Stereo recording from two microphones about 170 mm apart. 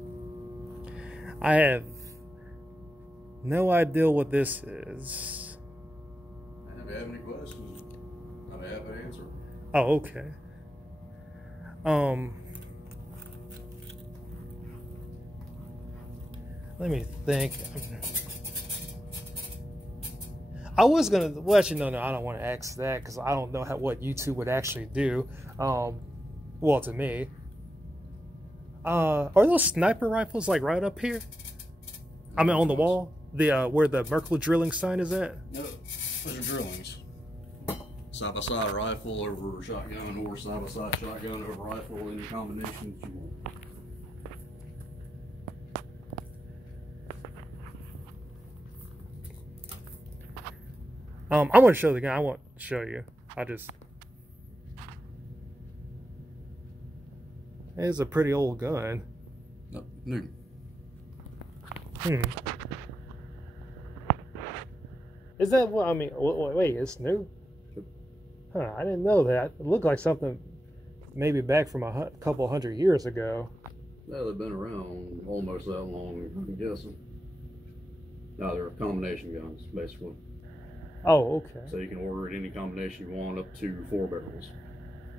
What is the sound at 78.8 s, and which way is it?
Speech, centre (ahead or behind).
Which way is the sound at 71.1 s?
20° right (ahead or behind).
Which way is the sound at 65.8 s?
10° left (ahead or behind).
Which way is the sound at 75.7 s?
20° right (ahead or behind).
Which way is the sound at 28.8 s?
15° right (ahead or behind).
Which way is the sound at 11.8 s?
5° right (ahead or behind).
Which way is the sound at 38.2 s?
90° left.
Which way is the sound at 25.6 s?
20° right (ahead or behind).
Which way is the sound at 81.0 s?
15° left (ahead or behind).